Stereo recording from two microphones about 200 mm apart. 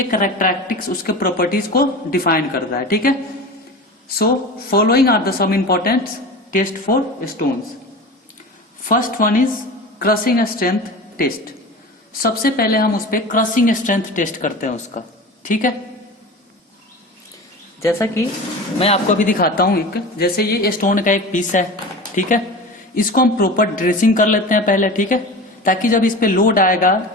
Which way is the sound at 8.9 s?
45° left (ahead or behind).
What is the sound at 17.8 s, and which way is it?
A woman's voice, 15° left (ahead or behind).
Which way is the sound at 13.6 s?
40° left (ahead or behind).